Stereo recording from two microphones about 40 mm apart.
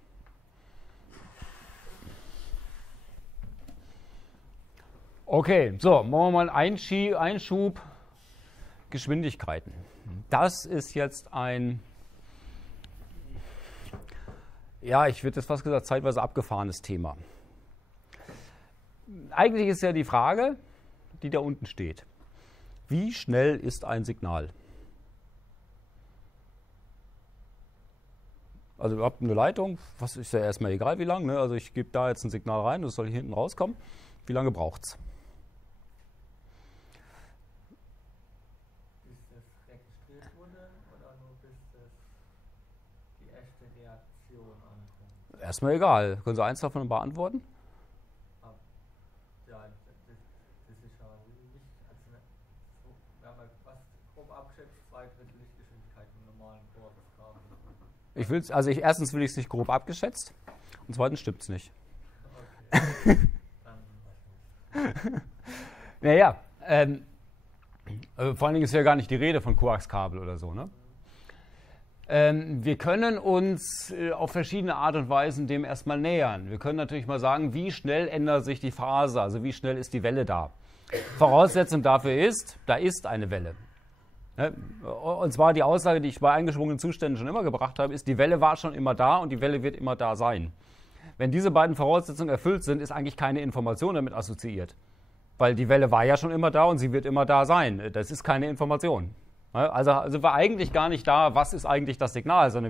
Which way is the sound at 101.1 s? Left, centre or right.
Centre.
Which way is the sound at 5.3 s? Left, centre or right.
Centre.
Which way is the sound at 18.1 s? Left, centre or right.
Centre.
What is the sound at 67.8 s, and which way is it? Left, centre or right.
Speech, centre.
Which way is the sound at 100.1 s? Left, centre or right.
Centre.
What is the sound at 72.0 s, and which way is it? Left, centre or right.
Speech, centre.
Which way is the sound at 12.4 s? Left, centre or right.
Centre.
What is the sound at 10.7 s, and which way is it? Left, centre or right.
Speech, centre.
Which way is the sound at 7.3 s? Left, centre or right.
Left.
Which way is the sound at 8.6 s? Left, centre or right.
Centre.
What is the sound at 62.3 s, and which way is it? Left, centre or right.
Throat clearing, centre.